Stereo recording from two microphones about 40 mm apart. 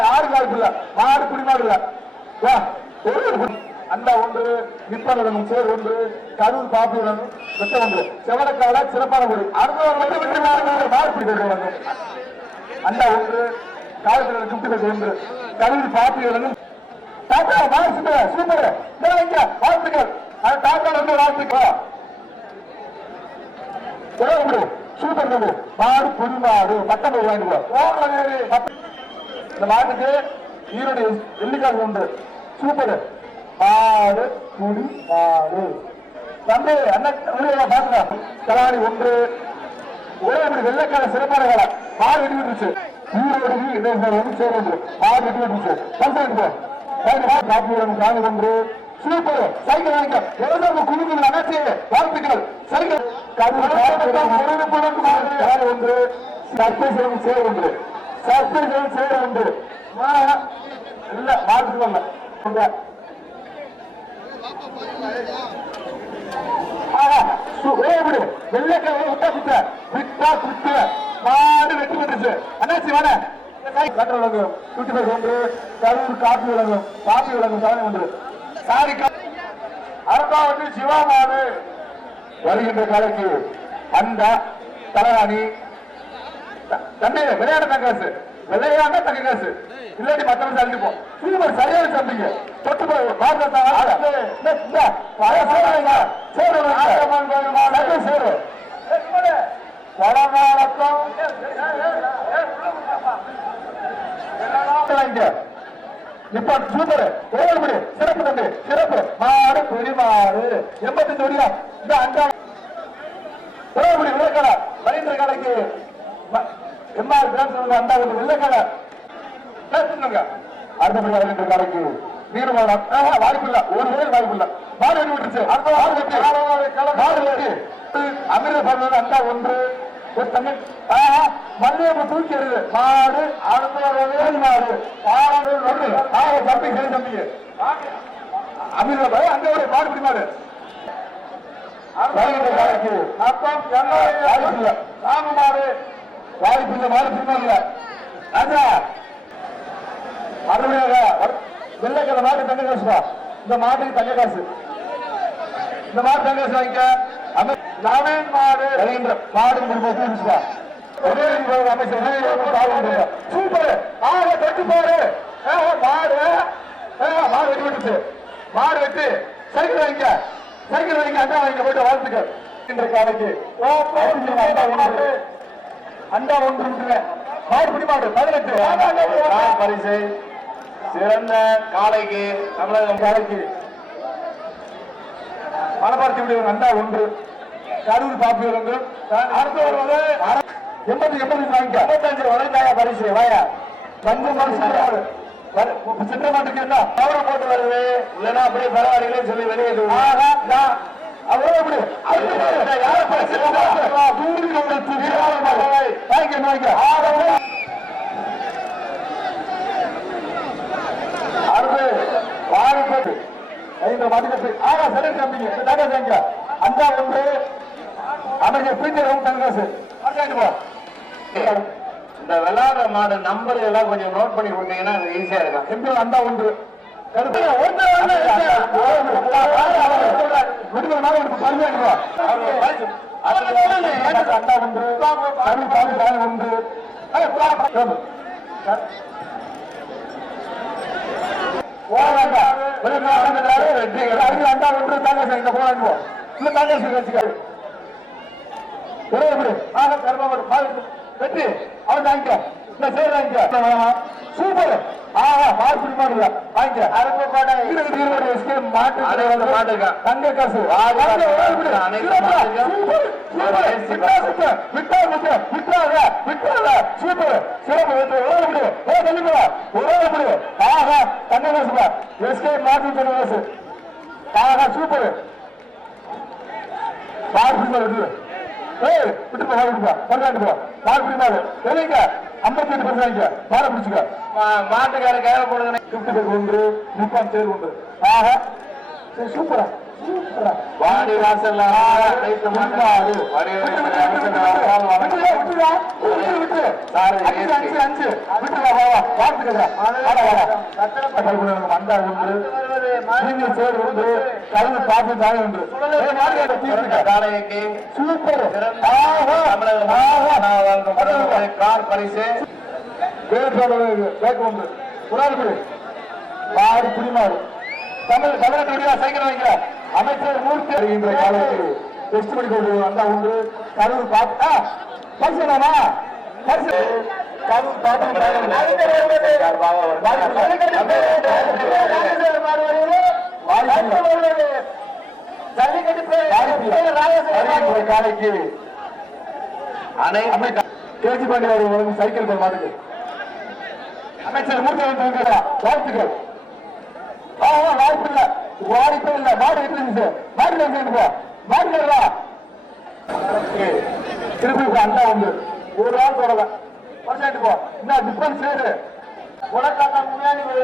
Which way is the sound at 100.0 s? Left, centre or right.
Centre.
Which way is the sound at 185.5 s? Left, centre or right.
Centre.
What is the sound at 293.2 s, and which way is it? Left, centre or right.
A man's voice, centre.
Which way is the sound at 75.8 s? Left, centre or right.
Centre.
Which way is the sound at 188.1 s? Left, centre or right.
Centre.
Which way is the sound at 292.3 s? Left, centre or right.
Centre.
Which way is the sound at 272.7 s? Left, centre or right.
Centre.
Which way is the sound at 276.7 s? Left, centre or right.
Centre.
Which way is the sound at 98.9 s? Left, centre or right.
Centre.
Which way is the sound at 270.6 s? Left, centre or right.
Centre.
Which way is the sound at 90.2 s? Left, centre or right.
Centre.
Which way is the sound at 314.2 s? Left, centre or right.
Left.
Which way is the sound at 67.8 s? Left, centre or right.
Centre.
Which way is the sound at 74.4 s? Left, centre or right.
Left.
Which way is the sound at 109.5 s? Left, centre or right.
Centre.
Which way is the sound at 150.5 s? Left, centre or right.
Centre.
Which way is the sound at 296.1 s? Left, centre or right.
Centre.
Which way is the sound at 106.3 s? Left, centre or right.
Centre.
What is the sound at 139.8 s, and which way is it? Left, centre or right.
A man's voice, centre.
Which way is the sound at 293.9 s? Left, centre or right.
Centre.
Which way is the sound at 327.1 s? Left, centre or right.
Centre.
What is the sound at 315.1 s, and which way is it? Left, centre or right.
A man's voice, centre.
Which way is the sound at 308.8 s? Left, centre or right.
Left.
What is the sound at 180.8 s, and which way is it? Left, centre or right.
A man's voice, centre.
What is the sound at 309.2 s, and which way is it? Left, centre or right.
A man's voice, centre.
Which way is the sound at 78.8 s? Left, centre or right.
Centre.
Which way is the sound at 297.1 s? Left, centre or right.
Centre.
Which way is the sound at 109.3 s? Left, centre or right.
Left.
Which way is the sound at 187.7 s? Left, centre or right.
Centre.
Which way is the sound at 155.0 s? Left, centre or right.
Centre.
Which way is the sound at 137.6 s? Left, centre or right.
Centre.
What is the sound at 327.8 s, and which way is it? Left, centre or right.
A man's voice, centre.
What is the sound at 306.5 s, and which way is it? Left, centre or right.
A man's voice, centre.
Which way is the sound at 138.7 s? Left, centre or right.
Centre.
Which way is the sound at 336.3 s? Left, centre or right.
Centre.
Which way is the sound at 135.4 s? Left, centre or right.
Centre.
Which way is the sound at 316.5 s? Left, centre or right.
Centre.